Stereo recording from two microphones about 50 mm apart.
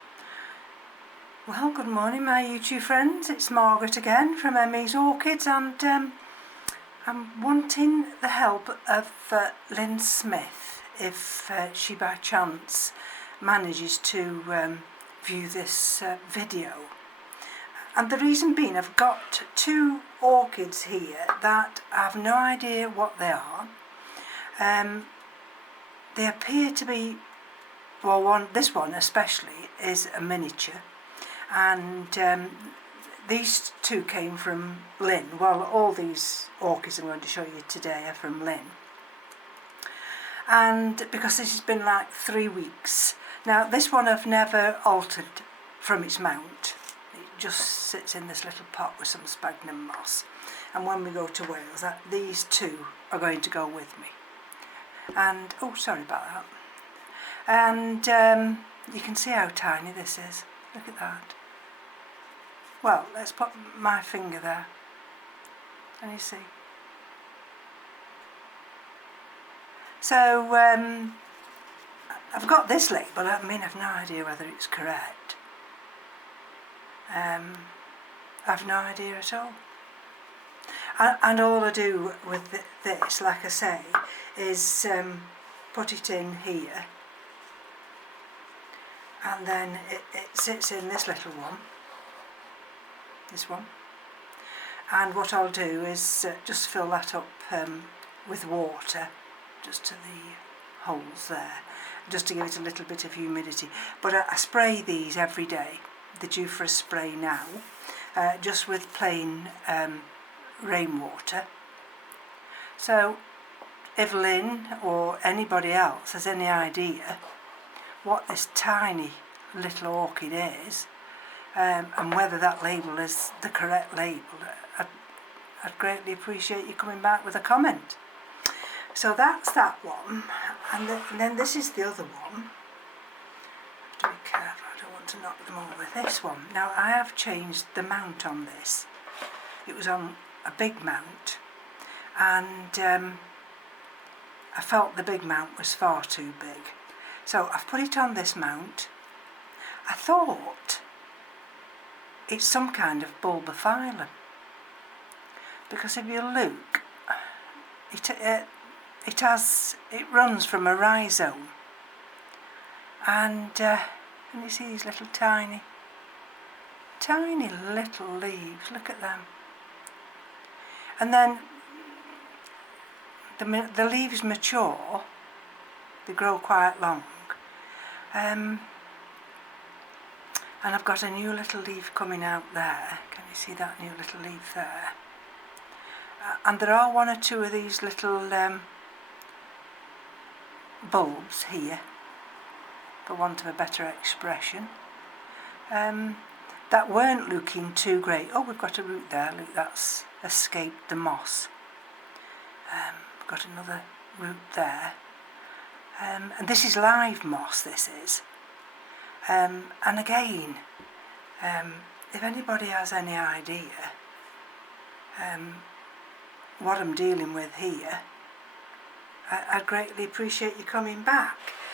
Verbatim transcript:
Well, good morning my YouTube friends, it's Margaret again from Emmy's Orchids, and um, I'm wanting the help of uh, Lynn Smith if uh, she by chance manages to um, view this uh, video. And the reason being, I've got two orchids here that I have no idea what they are. Um, they appear to be, well one, this one especially is a miniature. And um, these two came from Lynn. Well, all these orchids I'm going to show you today are from Lynn. And because this has been like three weeks. Now this one I've never altered from its mount. It just sits in this little pot with some sphagnum moss. And when we go to Wales, that, these two are going to go with me. And, oh sorry about that. And um, you can see how tiny this is. Look at that. Well, let's put my finger there. Can you see? So, um, I've got this label. I mean, I've no idea whether it's correct. Um, I've no idea at all. And, and all I do with this, like I say, is um, put it in here. And then it, it sits in this little one. This one, and what I'll do is uh, just fill that up um, with water just to the holes there, just to give it a little bit of humidity. But I, I spray these every day. They're due for a spray now, uh, just with plain um, rainwater. So if Lynn or anybody else has any idea what this tiny little orchid is, Um, and whether that label is the correct label, I'd, I'd greatly appreciate you coming back with a comment. So that's that one, and, the, and then this is the other one. I have to be careful, I don't want to knock them over. This one, now I have changed the mount on this. It was on a big mount, and um, I felt the big mount was far too big. So I've put it on this mount. I thought it's some kind of bulbophyllum, because if you look, it uh, it has it runs from a rhizome, and uh, can you see these little tiny, tiny little leaves? Look at them. And then the the leaves mature; they grow quite long. Um, And I've got a new little leaf coming out there. Can you see that new little leaf there? Uh, and there are one or two of these little um, bulbs here, for want of a better expression, um, that weren't looking too great. Oh, we've got a root there. Look, that's escaped the moss. Um, we've got another root there. Um, and this is live moss, this is. Um, and again, um, if anybody has any idea um, what I'm dealing with here, I, I'd greatly appreciate you coming back.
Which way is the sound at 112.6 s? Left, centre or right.
Right.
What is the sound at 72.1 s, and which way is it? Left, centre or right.
Speech, right.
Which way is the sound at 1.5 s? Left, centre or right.
Right.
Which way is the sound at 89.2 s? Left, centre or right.
Right.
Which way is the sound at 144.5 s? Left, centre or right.
Right.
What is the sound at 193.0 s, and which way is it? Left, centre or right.
Speech, right.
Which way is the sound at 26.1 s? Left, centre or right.
Right.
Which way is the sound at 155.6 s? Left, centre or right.
Right.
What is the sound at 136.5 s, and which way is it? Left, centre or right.
Speech, right.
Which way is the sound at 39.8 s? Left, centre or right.
Right.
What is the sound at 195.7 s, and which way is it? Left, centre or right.
Speech, right.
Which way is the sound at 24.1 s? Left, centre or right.
Right.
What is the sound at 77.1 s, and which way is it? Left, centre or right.
Speech, right.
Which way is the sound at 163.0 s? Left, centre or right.
Right.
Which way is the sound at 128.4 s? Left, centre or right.
Right.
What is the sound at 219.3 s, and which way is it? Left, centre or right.
A woman's voice, right.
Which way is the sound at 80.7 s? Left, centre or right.
Right.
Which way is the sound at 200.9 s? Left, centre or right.
Right.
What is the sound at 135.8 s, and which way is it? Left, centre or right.
Speech, right.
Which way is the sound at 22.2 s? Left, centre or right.
Right.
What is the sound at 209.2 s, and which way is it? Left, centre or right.
A woman's voice, right.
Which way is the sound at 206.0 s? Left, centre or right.
Right.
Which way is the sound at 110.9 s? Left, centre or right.
Right.